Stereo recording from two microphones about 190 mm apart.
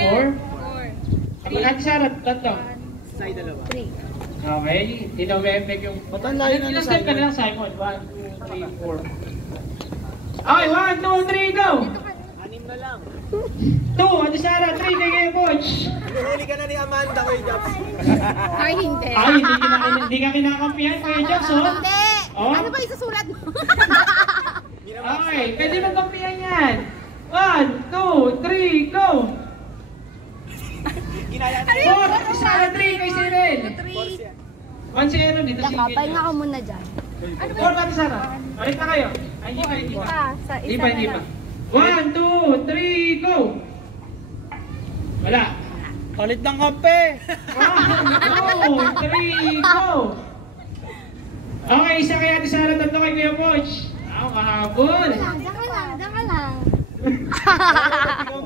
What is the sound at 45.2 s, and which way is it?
Speech, 50° left (ahead or behind).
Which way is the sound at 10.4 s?
Centre (ahead or behind).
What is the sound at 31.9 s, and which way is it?
A woman's voice, 50° left (ahead or behind).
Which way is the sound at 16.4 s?
45° right (ahead or behind).